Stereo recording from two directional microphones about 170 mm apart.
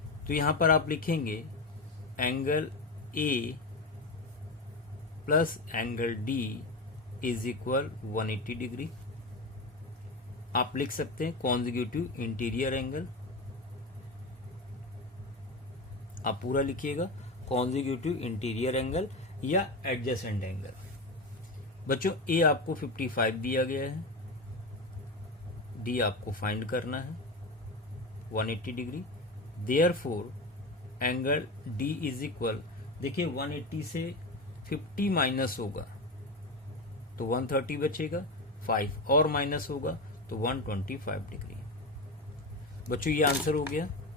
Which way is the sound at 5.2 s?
55° left (ahead or behind).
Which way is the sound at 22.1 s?
55° left (ahead or behind).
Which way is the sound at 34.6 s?
60° left (ahead or behind).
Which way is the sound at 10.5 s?
55° left (ahead or behind).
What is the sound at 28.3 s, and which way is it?
A man's voice, 55° left (ahead or behind).